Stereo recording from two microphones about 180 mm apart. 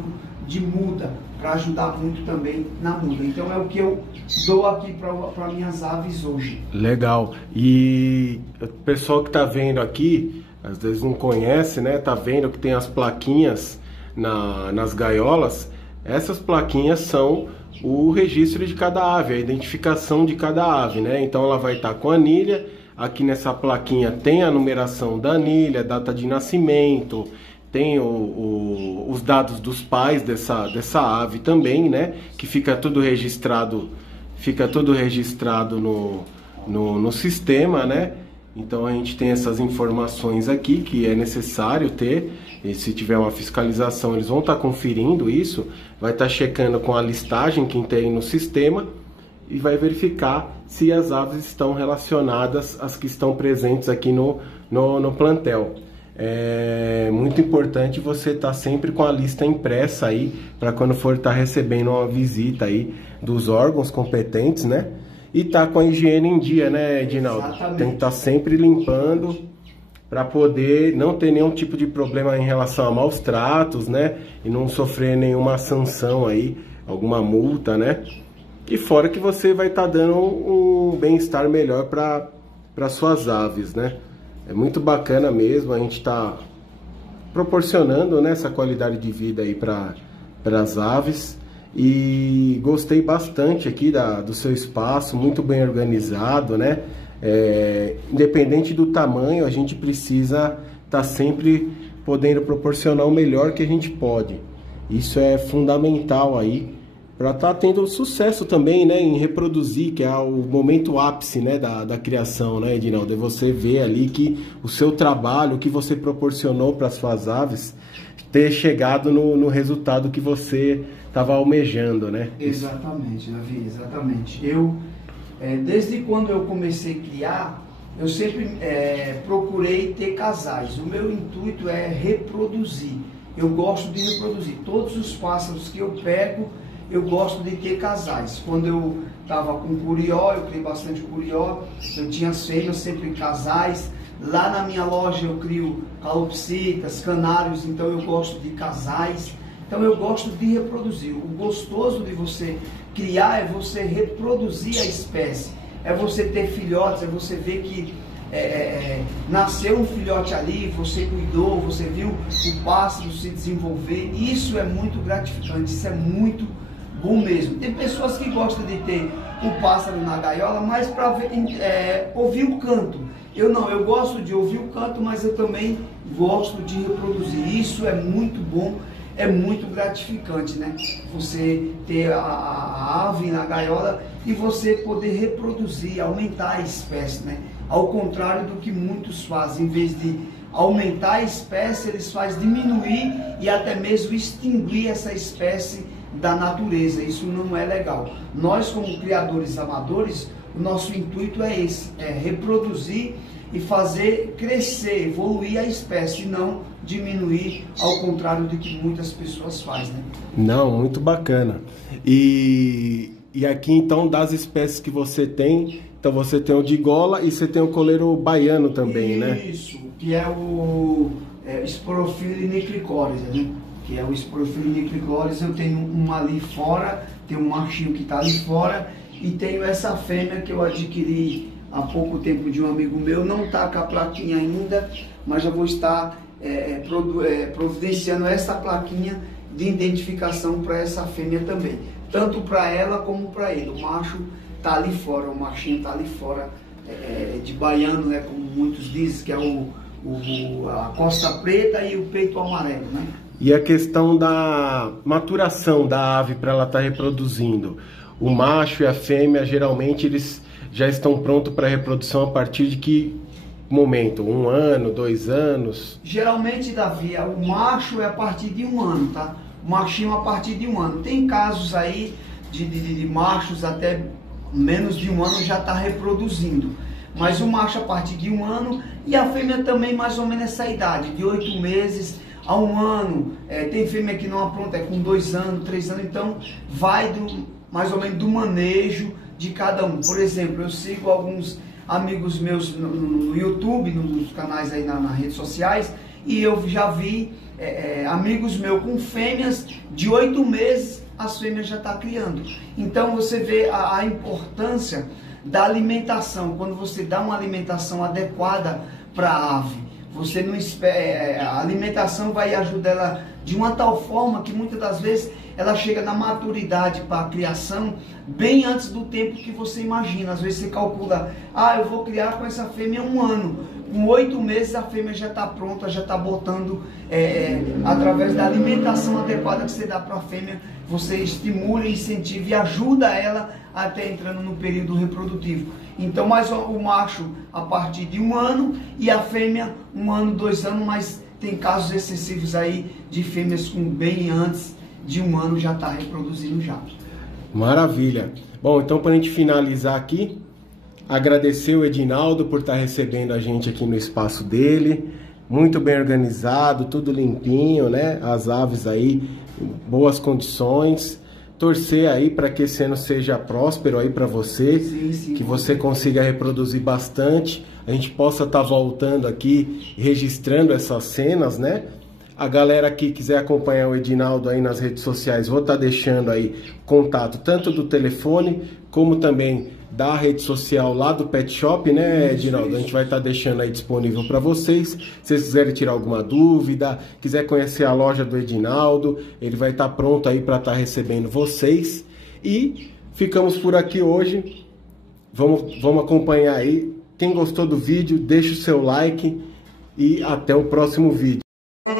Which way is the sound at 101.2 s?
10° left (ahead or behind).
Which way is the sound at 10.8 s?
10° right (ahead or behind).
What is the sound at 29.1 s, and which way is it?
Speech, 10° left (ahead or behind).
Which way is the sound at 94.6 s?
15° left (ahead or behind).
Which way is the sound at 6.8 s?
Centre (ahead or behind).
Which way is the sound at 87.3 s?
20° left (ahead or behind).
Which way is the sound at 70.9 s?
5° left (ahead or behind).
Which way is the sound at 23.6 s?
5° left (ahead or behind).